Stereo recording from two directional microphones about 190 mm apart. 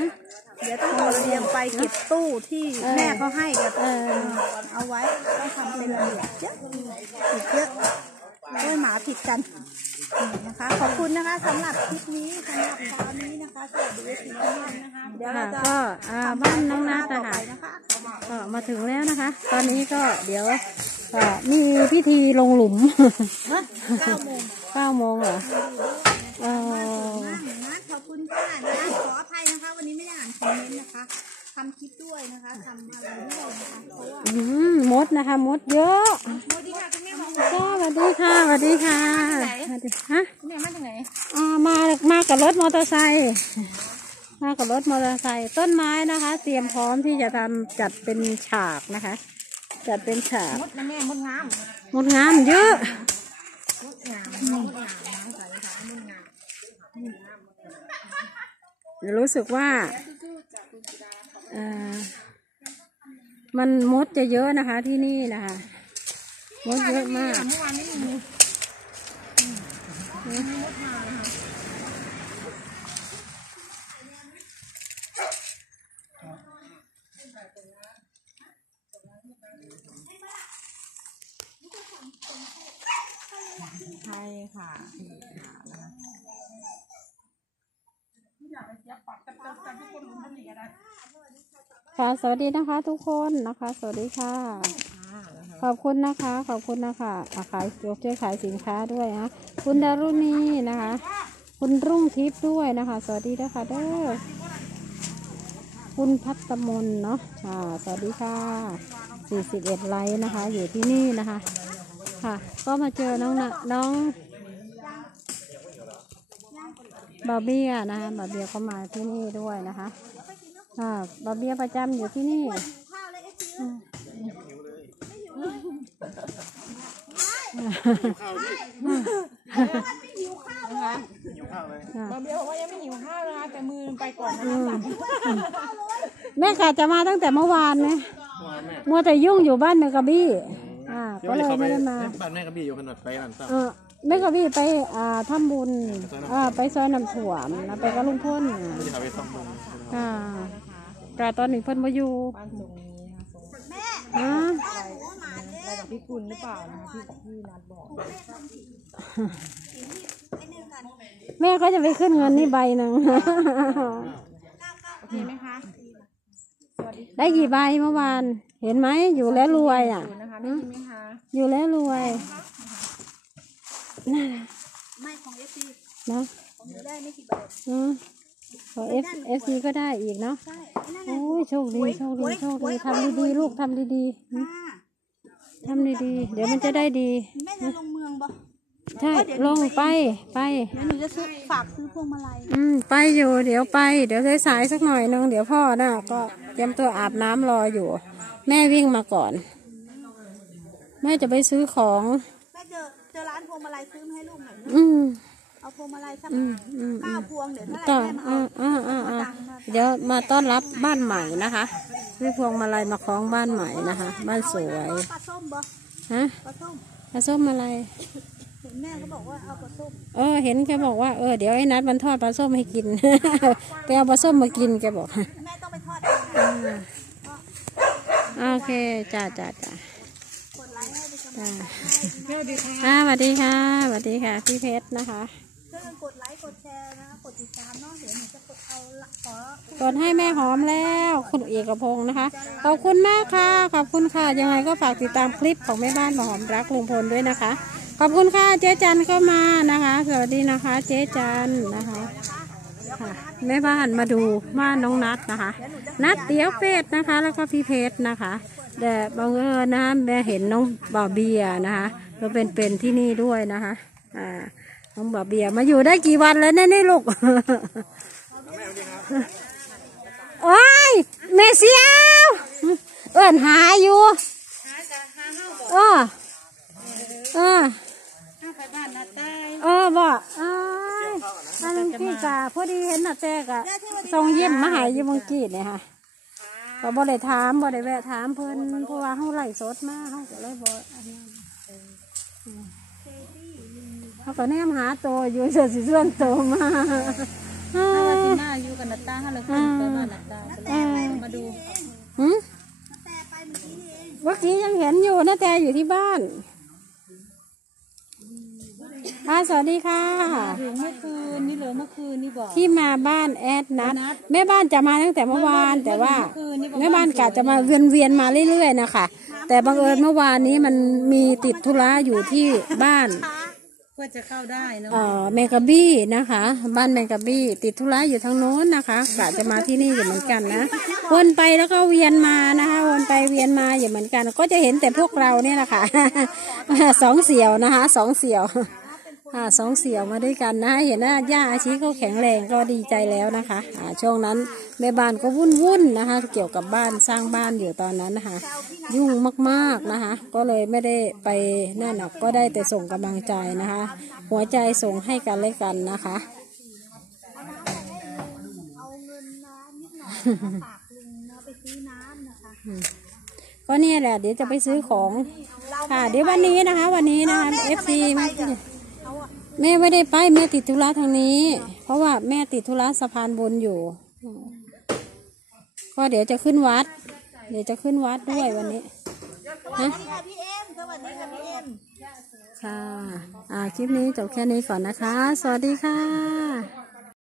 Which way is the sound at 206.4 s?
55° right (ahead or behind).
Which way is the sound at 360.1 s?
25° right (ahead or behind).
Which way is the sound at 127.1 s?
10° right (ahead or behind).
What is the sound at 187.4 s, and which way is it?
A woman's voice, 50° left (ahead or behind).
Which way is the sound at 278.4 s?
35° left (ahead or behind).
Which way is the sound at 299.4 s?
Centre (ahead or behind).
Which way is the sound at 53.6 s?
40° right (ahead or behind).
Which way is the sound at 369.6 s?
25° right (ahead or behind).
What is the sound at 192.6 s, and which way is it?
Speech, 5° left (ahead or behind).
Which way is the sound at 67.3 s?
55° right (ahead or behind).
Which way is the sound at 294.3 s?
10° right (ahead or behind).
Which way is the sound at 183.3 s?
20° right (ahead or behind).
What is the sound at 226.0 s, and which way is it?
Bow-wow, 55° left (ahead or behind).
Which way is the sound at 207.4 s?
Centre (ahead or behind).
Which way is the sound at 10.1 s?
55° left (ahead or behind).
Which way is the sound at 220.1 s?
40° right (ahead or behind).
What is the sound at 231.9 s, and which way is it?
Speech, 40° right (ahead or behind).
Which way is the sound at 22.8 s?
20° left (ahead or behind).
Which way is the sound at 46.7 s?
15° left (ahead or behind).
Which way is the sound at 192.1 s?
25° left (ahead or behind).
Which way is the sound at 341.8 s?
35° right (ahead or behind).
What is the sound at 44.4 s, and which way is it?
Speech, 15° left (ahead or behind).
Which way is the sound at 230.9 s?
45° right (ahead or behind).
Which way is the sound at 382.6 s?
10° right (ahead or behind).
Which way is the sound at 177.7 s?
20° right (ahead or behind).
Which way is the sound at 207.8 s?
25° right (ahead or behind).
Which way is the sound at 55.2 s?
50° right (ahead or behind).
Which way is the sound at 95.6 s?
10° right (ahead or behind).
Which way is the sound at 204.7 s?
25° right (ahead or behind).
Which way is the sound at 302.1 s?
25° right (ahead or behind).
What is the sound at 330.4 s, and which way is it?
A woman's voice, 45° right (ahead or behind).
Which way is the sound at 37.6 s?
25° left (ahead or behind).